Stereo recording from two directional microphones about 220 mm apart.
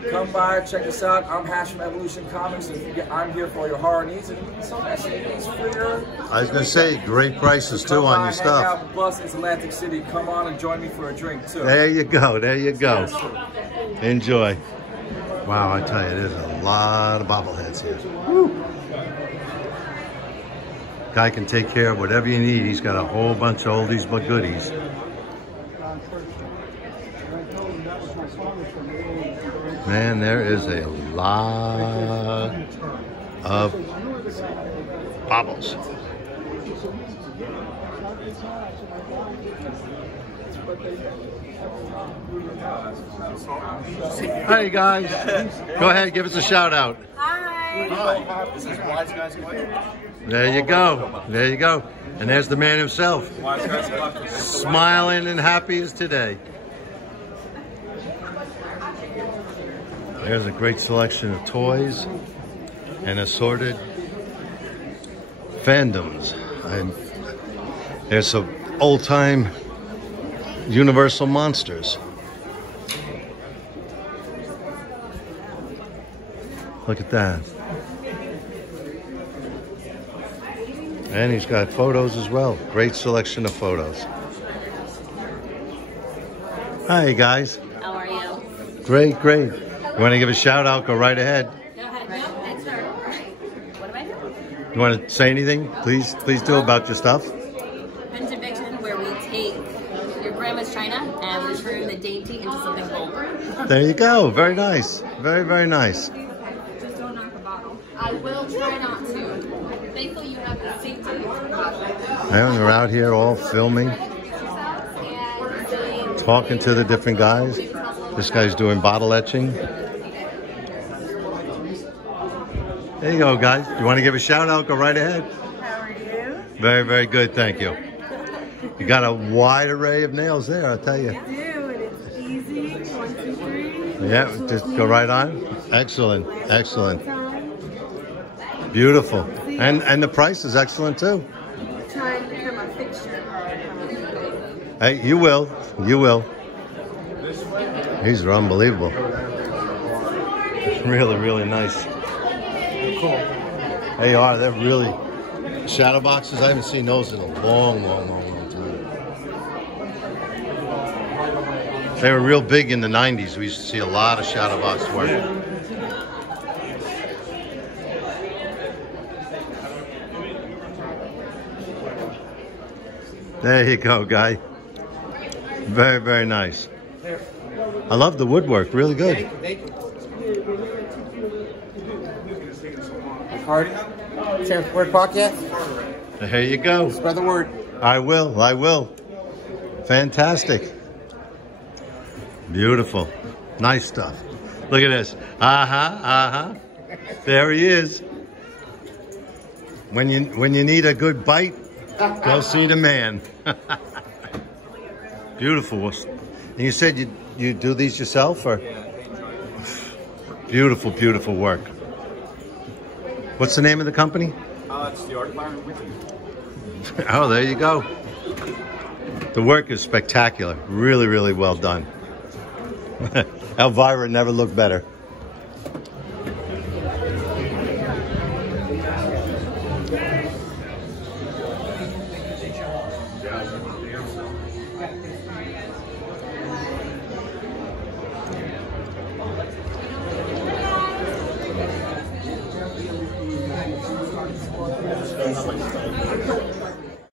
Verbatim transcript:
Come by, check us out. I'm Hash from Evolution Comics. And if you get, I'm here for your horror needs, and you can sell that shit. It's freer. I was gonna say, great prices too on your stuff. Hang out, plus it's Atlantic City. Come on and join me for a drink too. There you go. There you go. Enjoy. Wow, I tell you, there's a lot of bobbleheads here. Woo. Guy can take care of whatever you need. He's got a whole bunch of oldies but goodies. Man, there is a lot of bobbles. Hi guys, go ahead, give us a shout out. Hi. Hi. This is Wise Guys Collector. There you go, there you go. And there's the man himself, Wise Guys Collector. Smiling and happy as today. There's a great selection of toys and assorted fandoms. And there's some old-time Universal monsters. Look at that. And he's got photos as well. Great selection of photos. Hi guys. How are you? Great, great. You want to give a shout out, go right ahead. Go ahead. No, that's all right. What am I doing? You want to say anything? Please, please do about your stuff. Vintage Fiction, where we take your grandma's china and we turn the dainty into something bold. There you go. Very nice. Very, very nice. Just don't knock a bottle. I will try not to. Thankfully, you have the safety bottle. And we're out here all filming, talking to the different guys. This guy's doing bottle etching. There you go, guys. You want to give a shout out? Go right ahead. How are you? Very, very good. Thank you. You got a wide array of nails there, I'll tell you. I do, and it's easy. One, two, three. Yeah, just go right on. Excellent, excellent. Beautiful. And and the price is excellent too. Trying to become a fixture. Hey, you will. You will. These are unbelievable. Really, really nice. Cool. They are. They're really shadow boxes. I haven't seen those in a long, long, long, long time. They were real big in the nineties. We used to see a lot of shadow box work. There you go, guy. Very, very nice. I love the woodwork. Really good. Hardy, Champs Word Podcast. There you go. Spread the word. I will. I will. Fantastic. Beautiful. Nice stuff. Look at this. Uh-huh. Uh-huh. There he is. When you when you need a good bite, go see the man. Beautiful. And you said you you do these yourself, or? Beautiful, beautiful work. What's the name of the company? Uh, it's the Art Environment. Oh, there you go. The work is spectacular. Really, really well done. Elvira never looked better.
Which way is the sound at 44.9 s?
10° left (ahead or behind).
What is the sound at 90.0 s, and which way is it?
Speech, 10° left (ahead or behind).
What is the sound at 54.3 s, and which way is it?
A man's voice, 10° left (ahead or behind).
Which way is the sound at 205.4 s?
10° left (ahead or behind).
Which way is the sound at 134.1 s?
10° left (ahead or behind).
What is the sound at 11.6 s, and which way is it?
Speech, 15° left (ahead or behind).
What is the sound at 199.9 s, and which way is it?
A man's voice, 15° left (ahead or behind).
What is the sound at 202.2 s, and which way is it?
Speech, 25° left (ahead or behind).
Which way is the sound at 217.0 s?
5° left (ahead or behind).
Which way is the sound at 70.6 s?
Centre (ahead or behind).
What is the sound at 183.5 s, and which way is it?
A man's voice, 10° left (ahead or behind).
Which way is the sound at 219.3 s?
10° left (ahead or behind).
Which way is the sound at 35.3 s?
5° left (ahead or behind).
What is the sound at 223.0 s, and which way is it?
Speech, 5° left (ahead or behind).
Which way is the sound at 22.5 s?
10° left (ahead or behind).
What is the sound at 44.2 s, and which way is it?
A man's voice, 10° left (ahead or behind).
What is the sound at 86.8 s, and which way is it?
A man's voice, 10° left (ahead or behind).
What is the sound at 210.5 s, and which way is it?
Speech, 10° left (ahead or behind).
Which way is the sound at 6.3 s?
20° left (ahead or behind).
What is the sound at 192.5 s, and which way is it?
A man's voice, 10° left (ahead or behind).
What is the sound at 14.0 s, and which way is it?
A man's voice, centre (ahead or behind).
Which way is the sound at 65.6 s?
10° left (ahead or behind).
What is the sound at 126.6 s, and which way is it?
A man's voice, 10° left (ahead or behind).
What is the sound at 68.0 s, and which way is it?
Speech, 5° right (ahead or behind).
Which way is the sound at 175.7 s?
15° left (ahead or behind).